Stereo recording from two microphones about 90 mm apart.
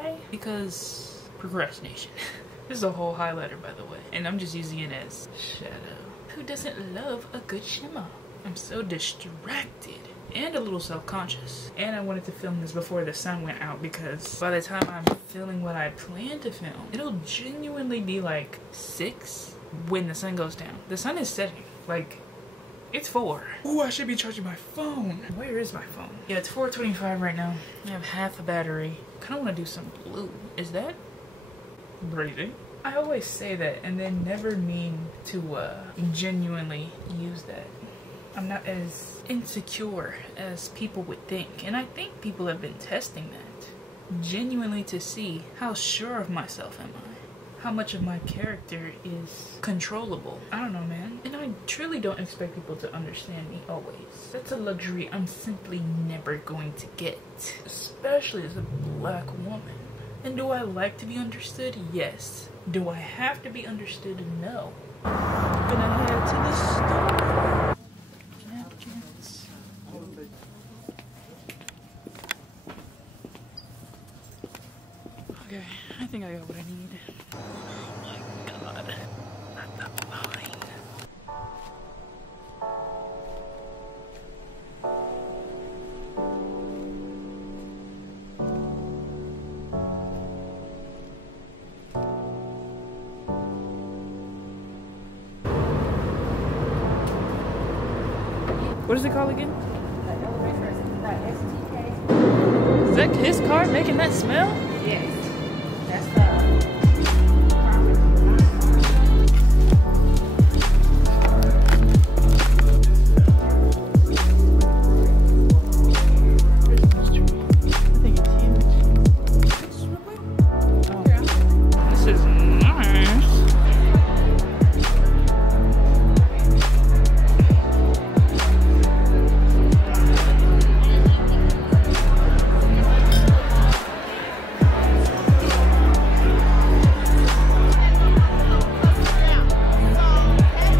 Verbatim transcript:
Because procrastination. This is a whole highlighter, by the way, and I'm just using it as shadow. Who doesn't love a good shimmer? I'm so distracted and a little self-conscious. And I wanted to film this before the sun went out because by the time I'm filming what I plan to film, it'll genuinely be like six when the sun goes down. The sun is setting, like it's four. Ooh, I should be charging my phone. Where is my phone? Yeah, it's four twenty-five right now. I have half a battery. Kind of want to do some blue. Is that breathing? I always say that and then never mean to uh, genuinely use that. I'm not as insecure as people would think, and I think people have been testing that genuinely to see how sure of myself am I, how much of my character is controllable. I don't know, man, and I truly don't expect people to understand me always. That's a luxury I'm simply never going to get, especially as a black woman. And do I like to be understood? Yes. Do I have to be understood? No. I'm gonna head to the store. Napkins. Okay, I think I got what I need. Oh my god. Not the line. What is it called again? The elevator, the S T K. Is that his car making that smell? Yes. That's the...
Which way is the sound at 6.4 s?
10° left (ahead or behind).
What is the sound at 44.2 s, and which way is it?
Speech, 15° left (ahead or behind).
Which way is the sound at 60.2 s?
15° left (ahead or behind).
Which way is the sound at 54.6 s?
15° left (ahead or behind).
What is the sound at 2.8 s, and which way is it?
A woman's voice, 10° left (ahead or behind).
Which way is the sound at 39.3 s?
10° left (ahead or behind).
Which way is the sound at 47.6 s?
15° left (ahead or behind).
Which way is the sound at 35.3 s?
20° left (ahead or behind).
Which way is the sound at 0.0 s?
Centre (ahead or behind).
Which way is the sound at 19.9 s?
5° left (ahead or behind).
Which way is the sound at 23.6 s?
Centre (ahead or behind).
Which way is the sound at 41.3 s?
10° left (ahead or behind).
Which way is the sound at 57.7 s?
20° left (ahead or behind).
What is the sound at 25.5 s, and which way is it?
Speech, 15° left (ahead or behind).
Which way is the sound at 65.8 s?
10° left (ahead or behind).